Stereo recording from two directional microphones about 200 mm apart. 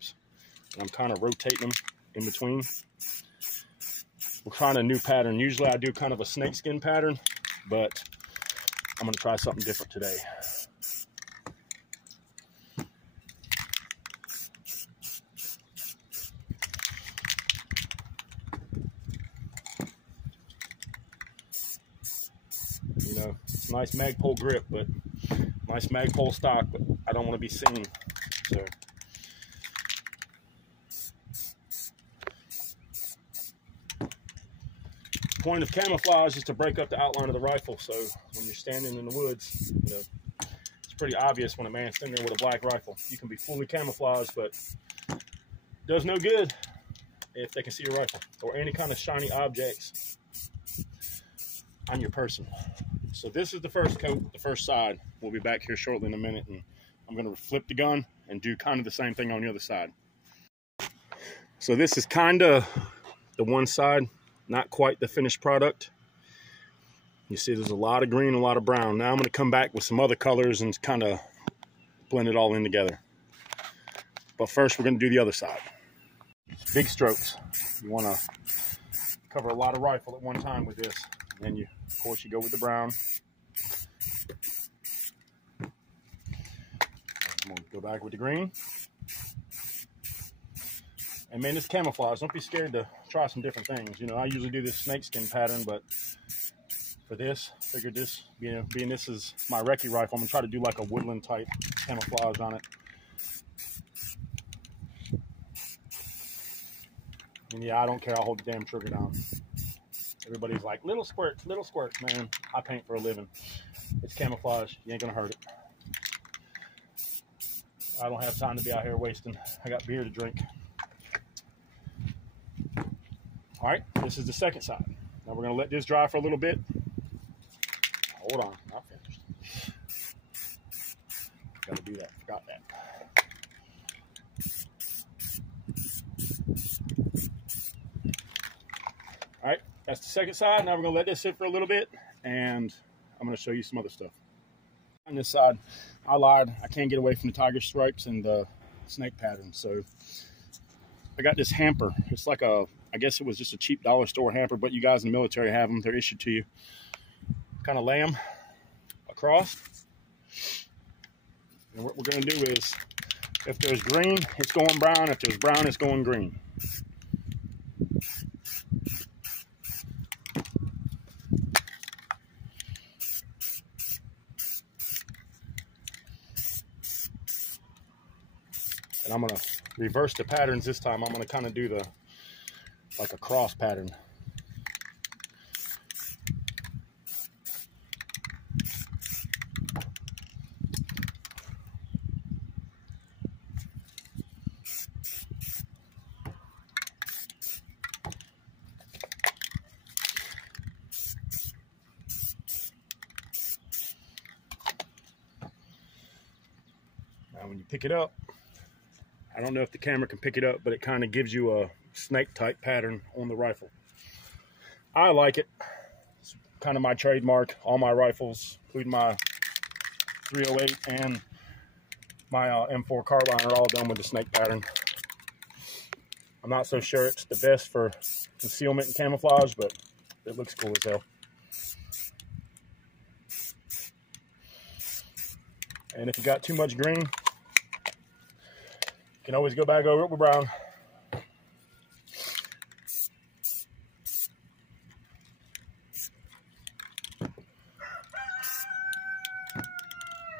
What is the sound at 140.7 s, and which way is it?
Speech, 45° right (ahead or behind).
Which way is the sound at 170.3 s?
35° left (ahead or behind).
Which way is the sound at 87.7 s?
35° right (ahead or behind).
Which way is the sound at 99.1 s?
Centre (ahead or behind).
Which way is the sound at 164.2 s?
25° left (ahead or behind).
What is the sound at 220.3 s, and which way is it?
Speech, 40° left (ahead or behind).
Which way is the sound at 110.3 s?
35° right (ahead or behind).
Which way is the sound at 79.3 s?
30° right (ahead or behind).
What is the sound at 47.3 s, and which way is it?
Speech, 30° left (ahead or behind).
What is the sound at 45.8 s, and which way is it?
Speech, 30° left (ahead or behind).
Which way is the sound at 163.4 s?
40° left (ahead or behind).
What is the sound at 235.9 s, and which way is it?
Speech, 15° left (ahead or behind).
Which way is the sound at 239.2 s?
25° left (ahead or behind).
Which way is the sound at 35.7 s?
45° left (ahead or behind).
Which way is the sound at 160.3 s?
40° left (ahead or behind).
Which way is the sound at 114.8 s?
40° right (ahead or behind).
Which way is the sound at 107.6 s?
35° right (ahead or behind).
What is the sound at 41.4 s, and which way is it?
Speech, 30° left (ahead or behind).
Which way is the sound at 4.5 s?
20° left (ahead or behind).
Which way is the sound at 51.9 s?
40° left (ahead or behind).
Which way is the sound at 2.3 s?
15° left (ahead or behind).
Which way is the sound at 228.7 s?
20° left (ahead or behind).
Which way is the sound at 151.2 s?
45° left (ahead or behind).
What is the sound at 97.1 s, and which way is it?
Speech, 25° right (ahead or behind).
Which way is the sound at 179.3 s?
25° left (ahead or behind).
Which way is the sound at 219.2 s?
90° left.